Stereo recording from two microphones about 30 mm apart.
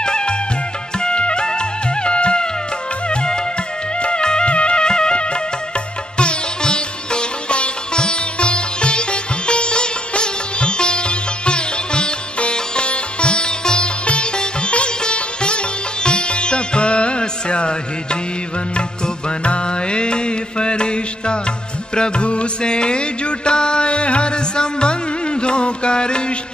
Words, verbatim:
तपस्या ही जीवन को बनाए फरिश्ता, प्रभु से जुटाए हर संबंधों का रिश्ता।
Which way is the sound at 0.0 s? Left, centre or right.
Left.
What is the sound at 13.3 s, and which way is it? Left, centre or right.
Sitar, left.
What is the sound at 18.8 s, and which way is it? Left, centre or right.
Music, left.